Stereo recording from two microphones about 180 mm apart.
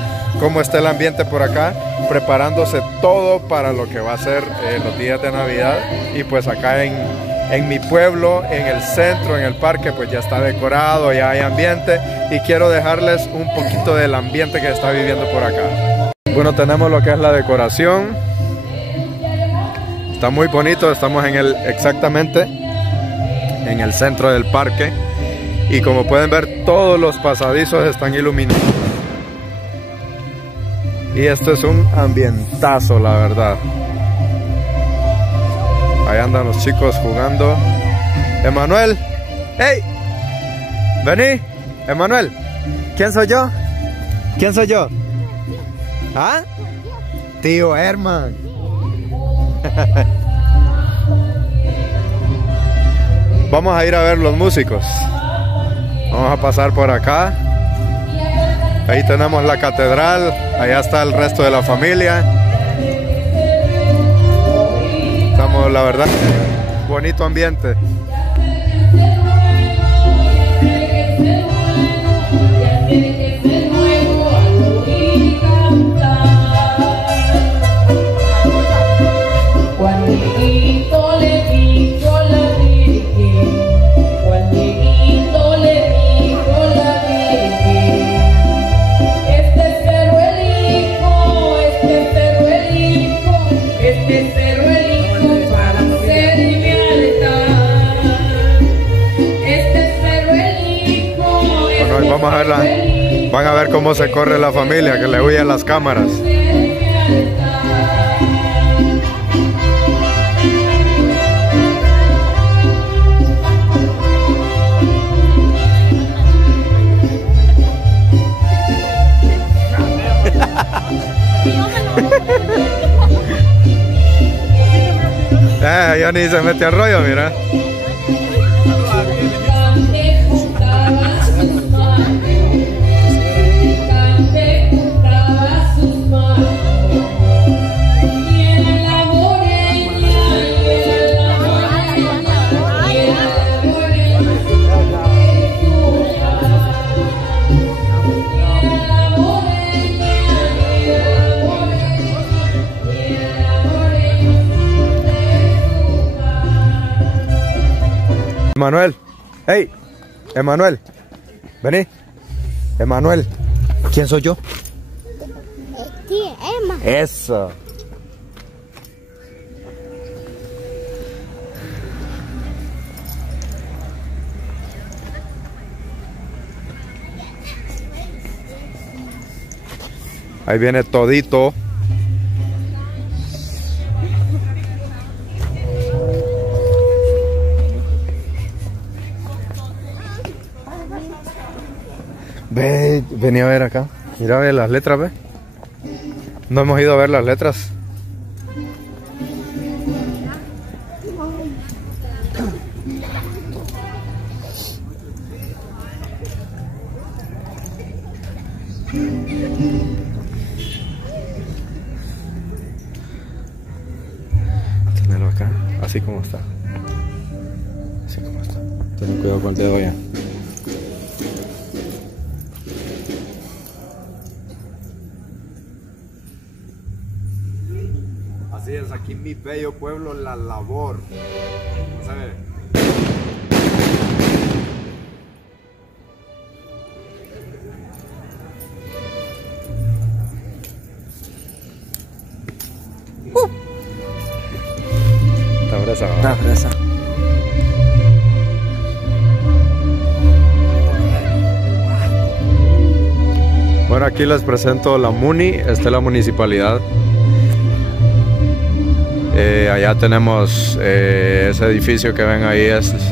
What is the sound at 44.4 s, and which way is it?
Speech, 40° right (ahead or behind).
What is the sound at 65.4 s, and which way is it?
A man's voice, centre (ahead or behind).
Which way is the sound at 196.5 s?
10° right (ahead or behind).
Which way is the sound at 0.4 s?
Centre (ahead or behind).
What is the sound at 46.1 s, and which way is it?
Speech, 45° right (ahead or behind).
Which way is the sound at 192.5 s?
10° left (ahead or behind).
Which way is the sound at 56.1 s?
5° right (ahead or behind).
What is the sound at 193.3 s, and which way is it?
Speech, 5° right (ahead or behind).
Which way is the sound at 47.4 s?
60° right (ahead or behind).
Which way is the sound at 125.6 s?
Centre (ahead or behind).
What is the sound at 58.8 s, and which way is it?
Speech, centre (ahead or behind).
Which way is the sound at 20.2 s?
Centre (ahead or behind).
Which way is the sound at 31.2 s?
10° right (ahead or behind).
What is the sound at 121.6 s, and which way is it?
Music, 5° right (ahead or behind).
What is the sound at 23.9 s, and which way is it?
A man's voice, 10° right (ahead or behind).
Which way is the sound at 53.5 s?
5° left (ahead or behind).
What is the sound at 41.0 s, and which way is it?
A man's voice, 10° right (ahead or behind).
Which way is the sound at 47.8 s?
65° right (ahead or behind).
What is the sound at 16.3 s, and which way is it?
Speech, 10° right (ahead or behind).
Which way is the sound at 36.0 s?
5° left (ahead or behind).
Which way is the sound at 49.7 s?
15° right (ahead or behind).